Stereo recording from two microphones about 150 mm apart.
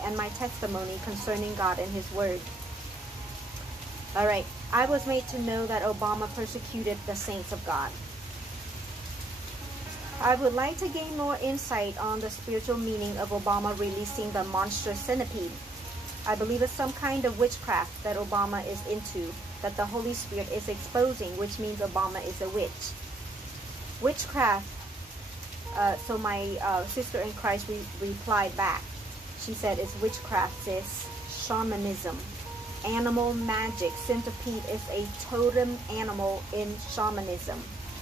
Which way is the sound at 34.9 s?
20° right (ahead or behind).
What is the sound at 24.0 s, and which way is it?
Speech, 15° right (ahead or behind).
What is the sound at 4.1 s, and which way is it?
A woman's voice, 15° right (ahead or behind).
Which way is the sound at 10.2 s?
20° right (ahead or behind).